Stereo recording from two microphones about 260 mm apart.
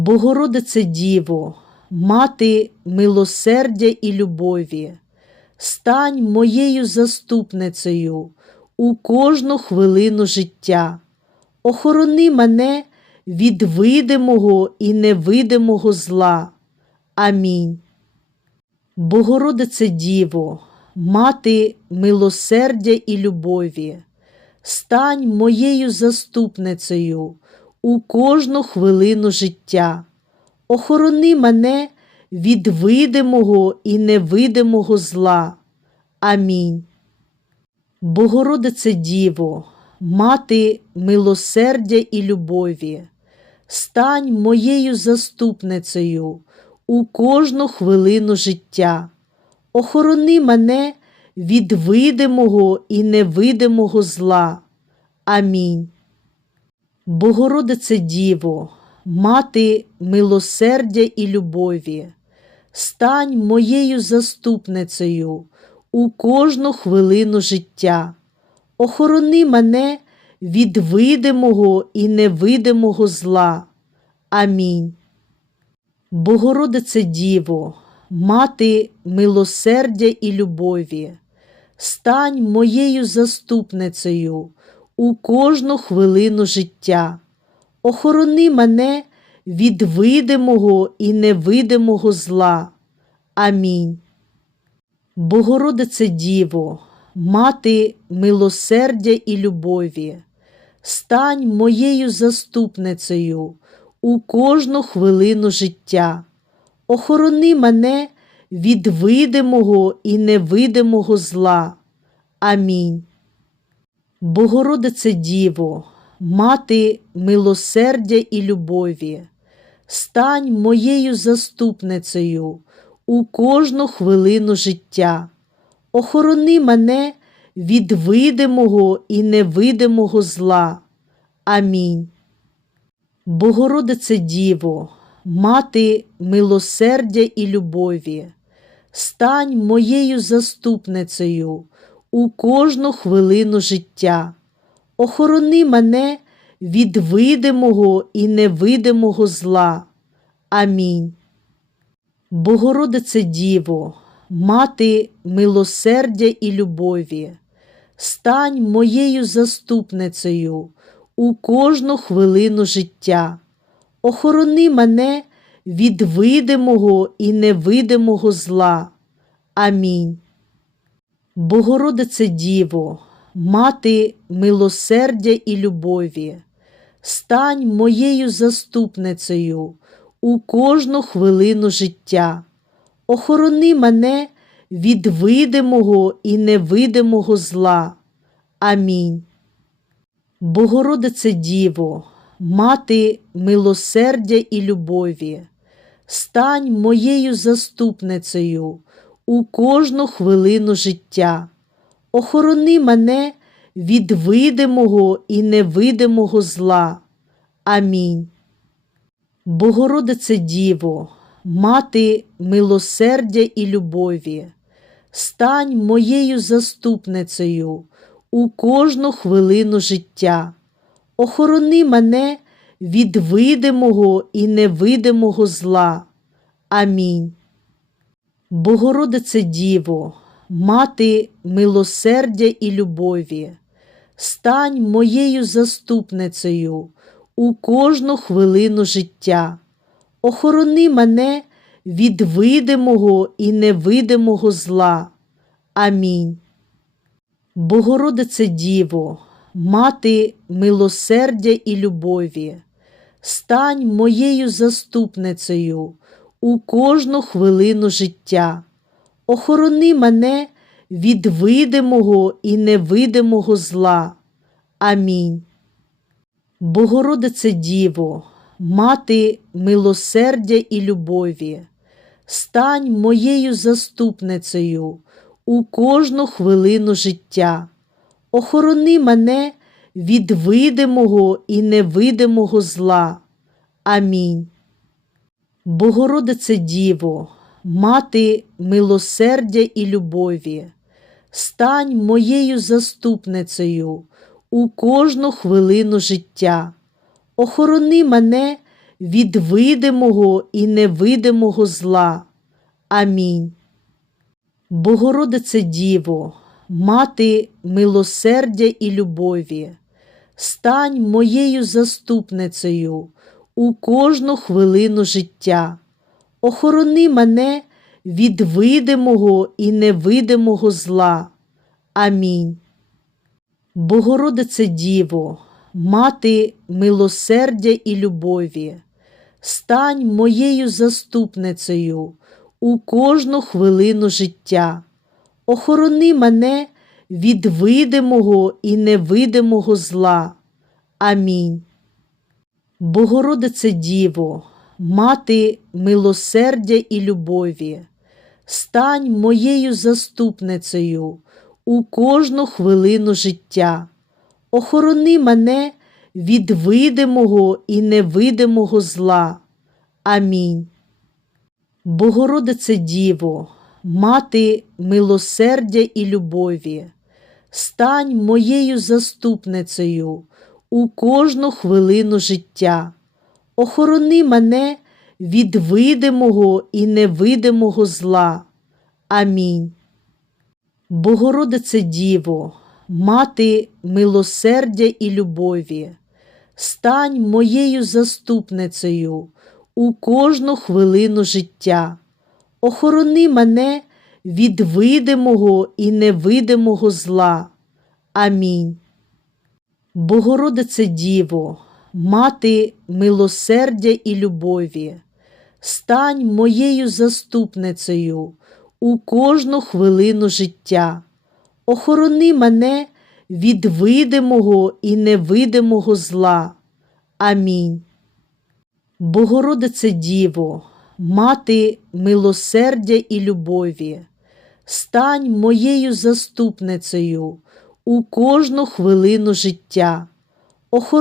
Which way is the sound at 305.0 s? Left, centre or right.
Centre.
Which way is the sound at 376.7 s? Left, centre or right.
Centre.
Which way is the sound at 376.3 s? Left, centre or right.
Right.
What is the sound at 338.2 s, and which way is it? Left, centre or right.
Speech, right.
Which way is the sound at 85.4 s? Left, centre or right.
Centre.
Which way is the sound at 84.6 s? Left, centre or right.
Centre.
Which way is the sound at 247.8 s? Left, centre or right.
Centre.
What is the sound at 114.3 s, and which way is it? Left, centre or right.
Speech, centre.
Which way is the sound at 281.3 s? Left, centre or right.
Centre.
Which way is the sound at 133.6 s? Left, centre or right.
Centre.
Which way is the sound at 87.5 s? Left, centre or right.
Centre.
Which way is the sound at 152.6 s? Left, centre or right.
Centre.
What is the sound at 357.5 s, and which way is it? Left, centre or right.
Speech, centre.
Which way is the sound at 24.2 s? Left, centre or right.
Centre.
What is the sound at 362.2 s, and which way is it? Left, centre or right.
A woman's voice, centre.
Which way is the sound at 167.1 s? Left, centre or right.
Centre.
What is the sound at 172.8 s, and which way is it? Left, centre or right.
Speech, centre.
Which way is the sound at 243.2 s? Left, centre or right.
Centre.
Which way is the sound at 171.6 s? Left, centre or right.
Centre.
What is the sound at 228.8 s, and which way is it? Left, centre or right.
A woman's voice, centre.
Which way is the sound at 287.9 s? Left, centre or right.
Centre.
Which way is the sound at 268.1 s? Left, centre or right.
Centre.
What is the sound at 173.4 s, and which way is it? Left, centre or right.
Speech, centre.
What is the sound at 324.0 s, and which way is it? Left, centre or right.
A woman's voice, centre.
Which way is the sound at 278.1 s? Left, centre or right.
Centre.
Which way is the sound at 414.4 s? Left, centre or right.
Right.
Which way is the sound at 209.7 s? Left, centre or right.
Centre.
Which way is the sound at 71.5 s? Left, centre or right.
Right.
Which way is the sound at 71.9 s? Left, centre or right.
Centre.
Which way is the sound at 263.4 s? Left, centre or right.
Centre.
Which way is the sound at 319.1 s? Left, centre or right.
Right.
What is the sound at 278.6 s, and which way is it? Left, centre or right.
Speech, centre.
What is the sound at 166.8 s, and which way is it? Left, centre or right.
Speech, right.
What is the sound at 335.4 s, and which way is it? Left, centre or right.
Speech, centre.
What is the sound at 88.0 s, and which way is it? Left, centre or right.
Speech, centre.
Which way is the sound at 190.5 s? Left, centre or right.
Centre.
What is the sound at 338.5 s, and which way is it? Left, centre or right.
Speech, centre.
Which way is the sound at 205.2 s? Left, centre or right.
Centre.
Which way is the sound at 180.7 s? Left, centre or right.
Centre.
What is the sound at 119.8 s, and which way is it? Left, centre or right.
Speech, centre.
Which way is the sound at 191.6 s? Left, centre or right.
Centre.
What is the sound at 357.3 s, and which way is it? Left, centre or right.
Speech, right.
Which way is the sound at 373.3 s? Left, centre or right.
Centre.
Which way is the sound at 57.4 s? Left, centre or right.
Centre.